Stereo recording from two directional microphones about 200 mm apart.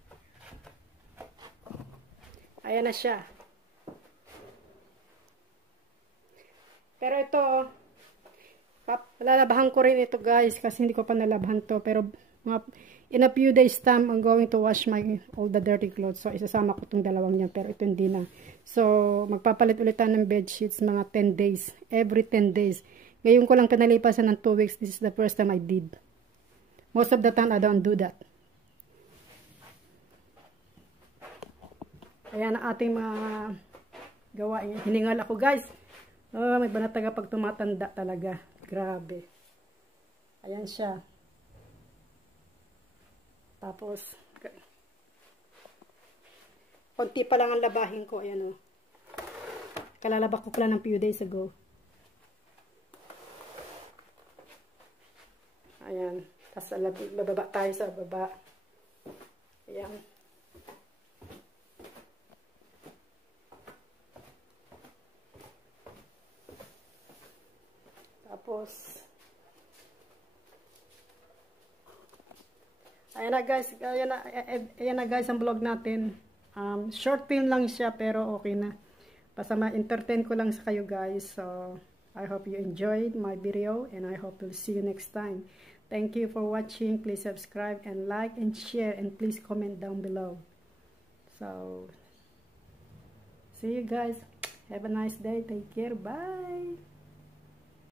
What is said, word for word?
Ayan na siya. Pero ito, lalabahan ko rin ito guys, kasi hindi ko pa nalabahan to. Pero mga, in a few days time, I'm going to wash my all the dirty clothes. So, isasama ko itong dalawang yan, pero ito hindi na. So, magpapalit ulit tayo ng bed sheets mga ten days. Every ten days. Ngayon ko lang pinalipasan ng two weeks. This is the first time I did. Most of the time, I don't do that. Ayan ang ating mga gawain. Hiningal ako guys. Oh, may banataga pag tumatanda talaga. Grabe. Ayan siya. Tapos, konti pa lang ang labahin ko. Ayan o. Kalalaba ko pala ng few days ago. Ayan. Tapos, bababa tayo sa baba. Ayan. Tapos, ayan na guys, ayan na, ayan na guys ang vlog natin. Um, short film lang siya pero okay na. Basta ma-entertain ko lang sa kayo guys. So, I hope you enjoyed my video and I hope we'll see you next time. Thank you for watching. Please subscribe and like and share and please comment down below. So, see you guys. Have a nice day. Take care. Bye.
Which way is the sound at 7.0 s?
45° right (ahead or behind).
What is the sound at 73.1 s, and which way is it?
A woman's voice, 5° right (ahead or behind).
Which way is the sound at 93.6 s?
5° right (ahead or behind).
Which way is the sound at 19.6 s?
45° right (ahead or behind).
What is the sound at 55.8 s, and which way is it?
Speech, 5° right (ahead or behind).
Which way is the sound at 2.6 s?
50° right (ahead or behind).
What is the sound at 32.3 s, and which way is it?
Speech, 5° right (ahead or behind).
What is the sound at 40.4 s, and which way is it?
Speech, 20° right (ahead or behind).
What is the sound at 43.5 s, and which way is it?
Speech, 15° right (ahead or behind).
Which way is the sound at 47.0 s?
25° left (ahead or behind).